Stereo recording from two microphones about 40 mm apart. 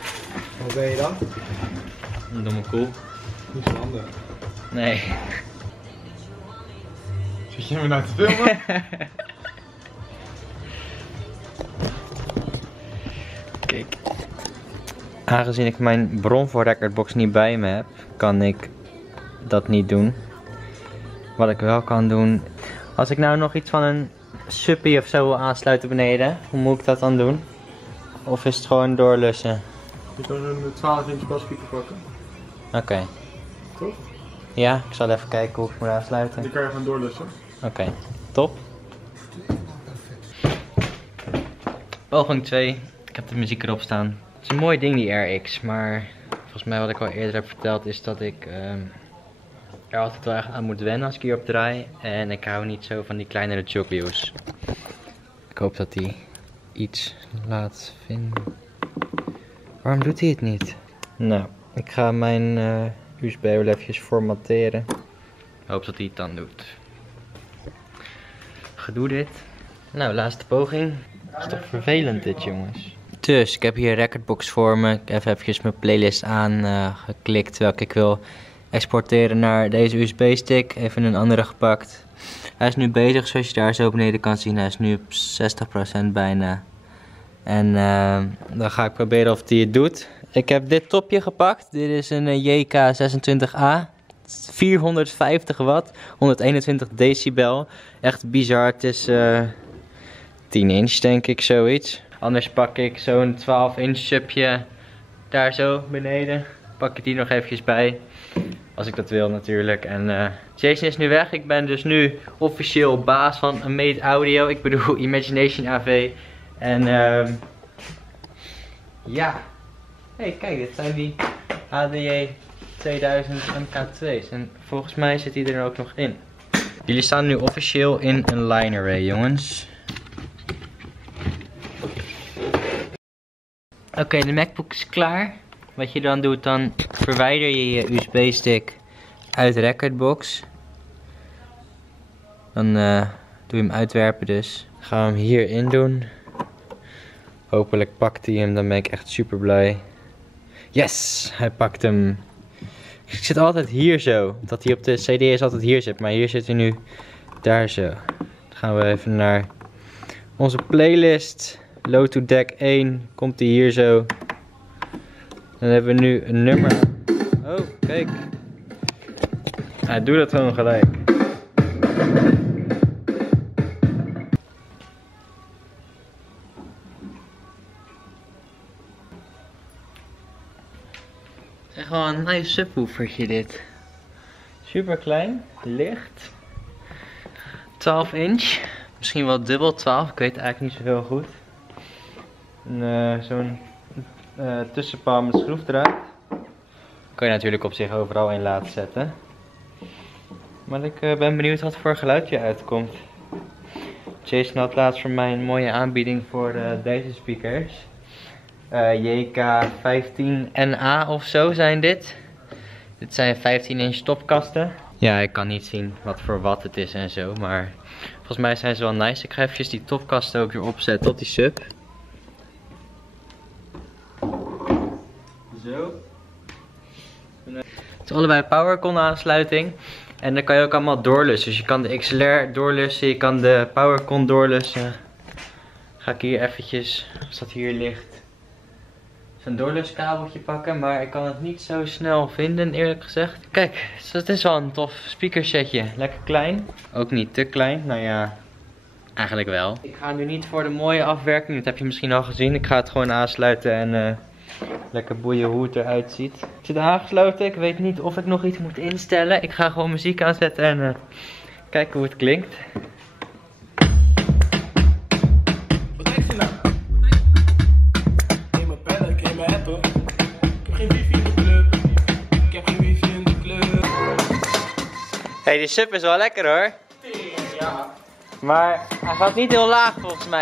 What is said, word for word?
Hoe ben je dan? Doe me cool. Niet zo handig. Nee. Zit je me nou te filmen? Kijk. Aangezien ik mijn bron voor Recordbox niet bij me heb, kan ik dat niet doen. Wat ik wel kan doen, als ik nou nog iets van een suppie of zo wil aansluiten beneden, hoe moet ik dat dan doen? Of is het gewoon doorlussen? Je kan een twaalf inch basspeaker pakken. Oké. Okay. Toch? Ja, ik zal even kijken hoe ik moet aansluiten. Die kan je gewoon doorlussen. Oké, okay. Top. Poging twee. Ik heb de muziek erop staan. Het is een mooi ding, die R X, maar volgens mij wat ik al eerder heb verteld is dat ik um, er altijd wel echt aan moet wennen als ik hierop draai. En ik hou niet zo van die kleinere jogwheels. Ik hoop dat hij iets laat vinden. Waarom doet hij het niet? Nou, ik ga mijn uh, U S B even formatteren. Ik hoop dat hij het dan doet. Gedoe dit. Nou, laatste poging. Dat is toch vervelend dit, jongens. Dus, ik heb hier Recordbox voor me. Ik heb even mijn playlist aangeklikt uh, welke ik wil exporteren naar deze U S B stick. Even een andere gepakt. Hij is nu bezig, zoals je daar zo beneden kan zien. Hij is nu op zestig procent bijna. En uh, dan ga ik proberen of hij het doet. Ik heb dit topje gepakt. Dit is een uh, J K zesentwintig A. vierhonderdvijftig watt. honderdeenentwintig decibel. Echt bizar. Het is uh, tien inch denk ik, zoiets. Anders pak ik zo'n twaalf inch subje daar zo beneden. Pak ik die nog eventjes bij. Als ik dat wil natuurlijk. En uh, Jason is nu weg. Ik ben dus nu officieel baas van Made Audio. Ik bedoel Imagination A V. En uh, ja. Hey, kijk, dit zijn die H D J tweeduizend M K twee's. En volgens mij zit die er ook nog in. Jullie staan nu officieel in een line array, jongens. Oké, okay, de MacBook is klaar. Wat je dan doet, dan verwijder je je U S B stick uit Recordbox. Dan uh, doe je hem uitwerpen dus. Ga hem hierin doen. Hopelijk pakt hij hem, dan ben ik echt super blij. Yes, hij pakt hem. Ik zit altijd hier zo. Dat hij op de C D is altijd hier zit, maar hier zit hij nu daar zo. Dan gaan we even naar onze playlist. Low to deck één, komt hij hier zo. Dan hebben we nu een nummer. Oh, kijk. Hij doet dat gewoon gelijk. Echt wel een nice subwoofertje dit. Super klein, licht. twaalf inch. Misschien wel dubbel twaalf, ik weet eigenlijk niet zoveel goed. Uh, Zo'n uh, tussenpaal met schroefdraad. Kan je natuurlijk op zich overal in laten zetten. Maar ik uh, ben benieuwd wat voor geluidje uitkomt. Jason had laatst voor mij een mooie aanbieding voor uh, deze speakers. Uh, J K vijftien N A of zo zijn dit. Dit zijn vijftien inch topkasten. Ja, ik kan niet zien wat voor watt het is en zo, maar volgens mij zijn ze wel nice. Ik ga even die topkasten ook weer opzetten op die sub. Zo. Het is allebei PowerCon aansluiting. En dan kan je ook allemaal doorlussen. Dus je kan de X L R doorlussen, je kan de PowerCon doorlussen. Ga ik hier eventjes, als dat hier ligt, zo'n doorluskabeltje pakken. Maar ik kan het niet zo snel vinden, eerlijk gezegd. Kijk, het is wel een tof speakersetje. Lekker klein. Ook niet te klein. Nou ja, eigenlijk wel. Ik ga nu niet voor de mooie afwerking. Dat heb je misschien al gezien. Ik ga het gewoon aansluiten en uh, lekker boeien hoe het eruit ziet. Ik zit aangesloten. Ik weet niet of ik nog iets moet instellen. Ik ga gewoon muziek aanzetten en uh, kijken hoe het klinkt. Hey, die sub is wel lekker hoor. Ja. Maar hij gaat niet heel laag volgens mij.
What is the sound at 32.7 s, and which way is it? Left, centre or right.
A man's voice, centre.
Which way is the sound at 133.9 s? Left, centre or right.
Right.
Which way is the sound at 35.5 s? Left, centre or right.
Centre.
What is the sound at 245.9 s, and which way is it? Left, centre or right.
Speech, centre.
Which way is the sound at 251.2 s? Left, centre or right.
Centre.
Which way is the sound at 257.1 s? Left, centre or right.
Centre.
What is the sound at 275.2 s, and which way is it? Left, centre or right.
Speech, centre.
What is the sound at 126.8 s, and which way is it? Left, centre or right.
Speech, right.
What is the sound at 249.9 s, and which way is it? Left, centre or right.
Speech, right.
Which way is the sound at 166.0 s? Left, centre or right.
Centre.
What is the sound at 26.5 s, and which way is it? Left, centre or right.
Speech, centre.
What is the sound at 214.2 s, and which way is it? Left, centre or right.
Speech, centre.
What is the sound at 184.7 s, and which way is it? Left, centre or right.
Speech, centre.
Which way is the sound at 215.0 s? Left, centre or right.
Centre.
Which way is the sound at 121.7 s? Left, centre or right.
Right.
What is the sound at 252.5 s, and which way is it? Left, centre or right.
Speech, centre.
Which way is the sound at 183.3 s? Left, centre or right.
Left.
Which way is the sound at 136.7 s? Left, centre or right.
Left.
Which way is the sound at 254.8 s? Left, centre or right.
Right.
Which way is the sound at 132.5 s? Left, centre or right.
Centre.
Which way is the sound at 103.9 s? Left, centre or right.
Centre.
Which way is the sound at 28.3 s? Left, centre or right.
Centre.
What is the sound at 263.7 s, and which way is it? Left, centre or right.
Music, right.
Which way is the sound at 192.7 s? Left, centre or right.
Centre.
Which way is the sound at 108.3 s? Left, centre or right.
Right.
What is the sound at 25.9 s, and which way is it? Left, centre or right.
Speech, centre.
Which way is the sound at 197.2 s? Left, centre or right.
Centre.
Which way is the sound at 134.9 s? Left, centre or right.
Centre.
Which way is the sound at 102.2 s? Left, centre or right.
Centre.